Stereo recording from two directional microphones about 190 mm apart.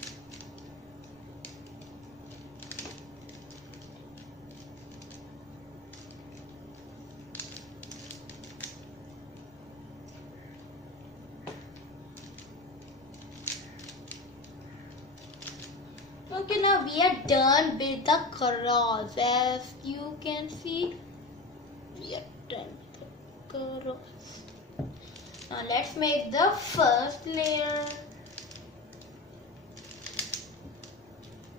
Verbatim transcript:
Okay, now we are done with the cross. As you can see, we are done with the cross. Now let's make the first layer.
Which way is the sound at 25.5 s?
20° left (ahead or behind).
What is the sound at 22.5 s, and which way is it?
A woman's voice, 25° left (ahead or behind).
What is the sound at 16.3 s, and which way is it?
A woman's voice, 20° left (ahead or behind).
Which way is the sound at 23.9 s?
30° left (ahead or behind).